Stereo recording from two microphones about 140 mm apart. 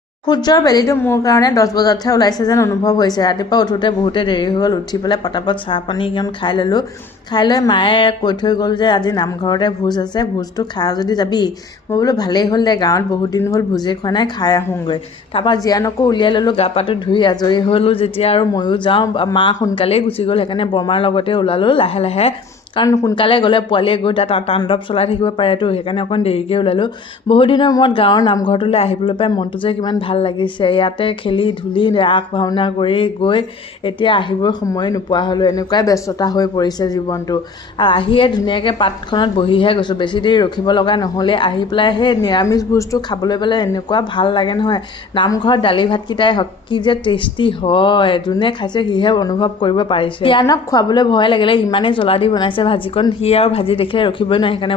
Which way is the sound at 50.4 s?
30° left (ahead or behind).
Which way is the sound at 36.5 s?
30° left (ahead or behind).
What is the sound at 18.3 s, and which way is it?
A man's voice, 35° left (ahead or behind).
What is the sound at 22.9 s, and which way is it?
Speech, 20° left (ahead or behind).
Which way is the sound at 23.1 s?
35° left (ahead or behind).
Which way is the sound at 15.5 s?
25° left (ahead or behind).